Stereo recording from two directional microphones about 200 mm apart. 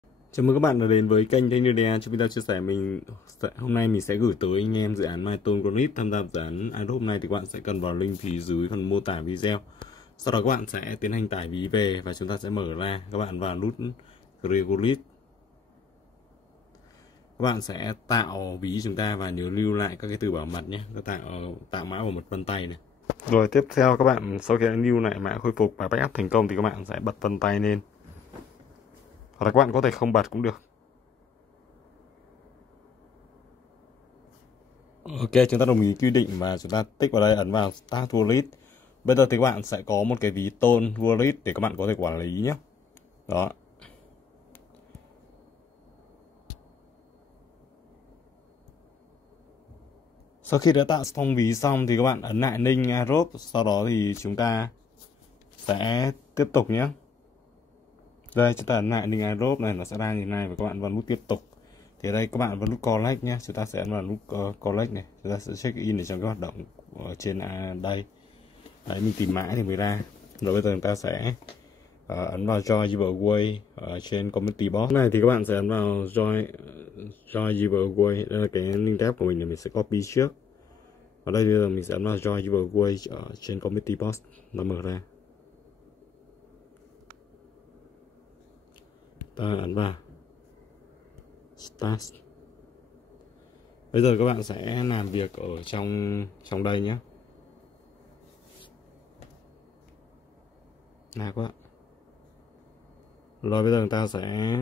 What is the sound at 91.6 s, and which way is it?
Speech, 20° left (ahead or behind).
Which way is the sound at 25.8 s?
5° right (ahead or behind).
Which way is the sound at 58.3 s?
10° left (ahead or behind).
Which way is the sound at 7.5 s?
35° left (ahead or behind).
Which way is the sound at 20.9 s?
45° left (ahead or behind).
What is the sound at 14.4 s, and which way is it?
Speech, 35° left (ahead or behind).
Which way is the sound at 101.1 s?
15° left (ahead or behind).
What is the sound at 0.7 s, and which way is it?
Speech, 30° left (ahead or behind).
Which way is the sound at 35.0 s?
Centre (ahead or behind).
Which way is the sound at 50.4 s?
15° left (ahead or behind).